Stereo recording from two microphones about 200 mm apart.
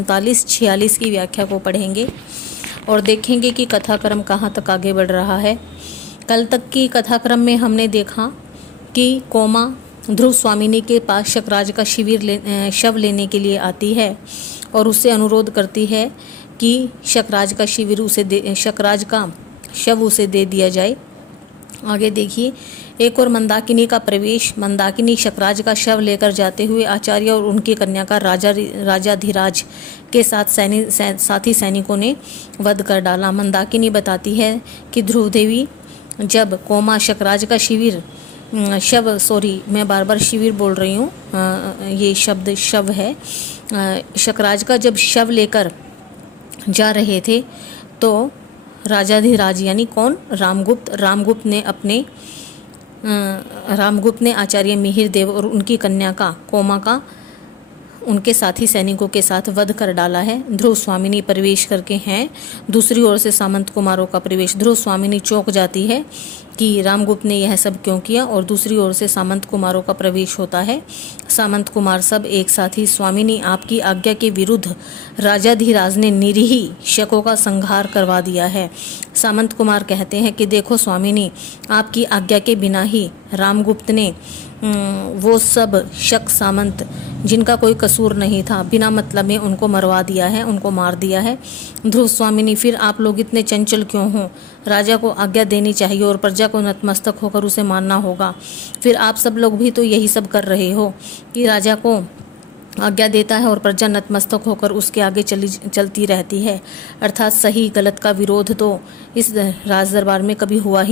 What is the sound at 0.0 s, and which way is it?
A woman's voice, 50° left (ahead or behind).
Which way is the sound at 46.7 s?
45° left (ahead or behind).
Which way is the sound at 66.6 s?
50° left (ahead or behind).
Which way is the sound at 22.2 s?
45° left (ahead or behind).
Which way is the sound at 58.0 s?
45° left (ahead or behind).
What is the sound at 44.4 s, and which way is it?
A woman's voice, 45° left (ahead or behind).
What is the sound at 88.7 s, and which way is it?
A woman's voice, 45° left (ahead or behind).